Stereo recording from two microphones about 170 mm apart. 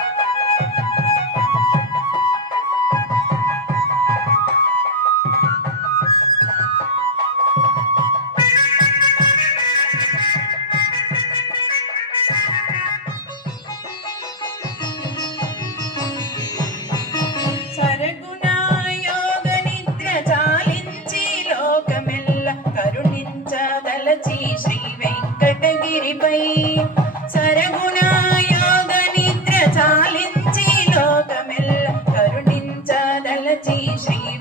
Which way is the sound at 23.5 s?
55° left (ahead or behind).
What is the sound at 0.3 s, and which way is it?
Music, 35° left (ahead or behind).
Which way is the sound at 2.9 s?
20° left (ahead or behind).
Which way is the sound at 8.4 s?
25° left (ahead or behind).